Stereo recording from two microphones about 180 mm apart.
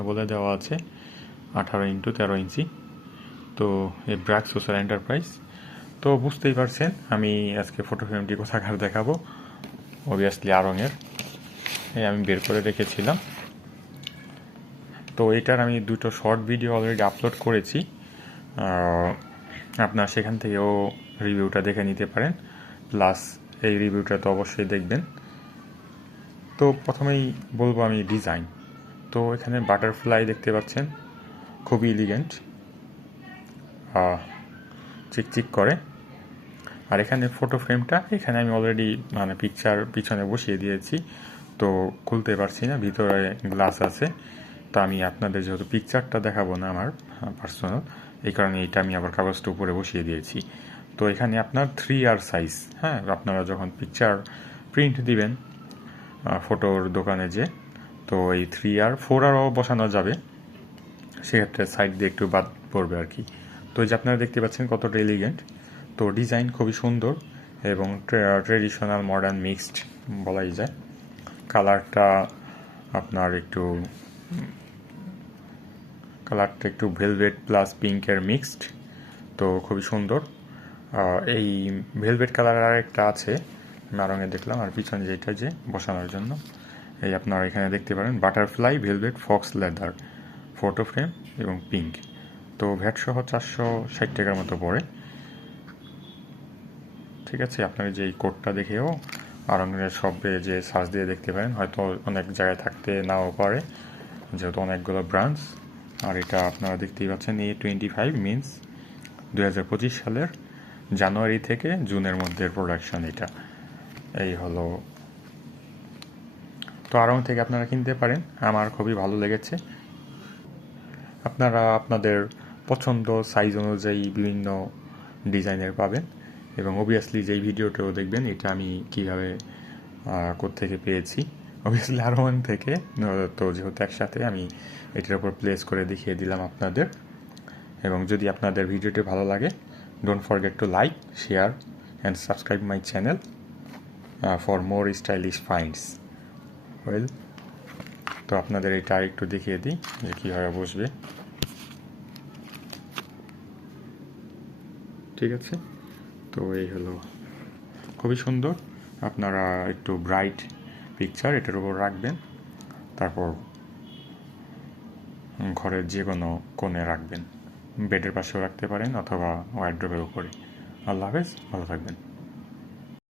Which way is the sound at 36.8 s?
15° left (ahead or behind).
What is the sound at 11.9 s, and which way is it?
Speech, 5° left (ahead or behind).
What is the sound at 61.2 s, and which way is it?
Speech, 15° left (ahead or behind).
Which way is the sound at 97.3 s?
15° left (ahead or behind).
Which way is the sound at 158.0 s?
Centre (ahead or behind).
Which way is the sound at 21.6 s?
15° left (ahead or behind).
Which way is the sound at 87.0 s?
15° left (ahead or behind).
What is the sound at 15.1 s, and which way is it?
Speech, 15° left (ahead or behind).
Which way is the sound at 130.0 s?
20° left (ahead or behind).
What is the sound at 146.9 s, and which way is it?
Speech, 20° left (ahead or behind).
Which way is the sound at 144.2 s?
20° left (ahead or behind).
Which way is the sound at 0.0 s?
15° left (ahead or behind).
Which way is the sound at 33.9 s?
15° left (ahead or behind).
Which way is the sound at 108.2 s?
15° left (ahead or behind).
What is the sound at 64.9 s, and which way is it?
Speech, 15° left (ahead or behind).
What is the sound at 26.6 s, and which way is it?
Speech, 15° left (ahead or behind).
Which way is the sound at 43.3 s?
15° left (ahead or behind).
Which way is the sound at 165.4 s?
10° left (ahead or behind).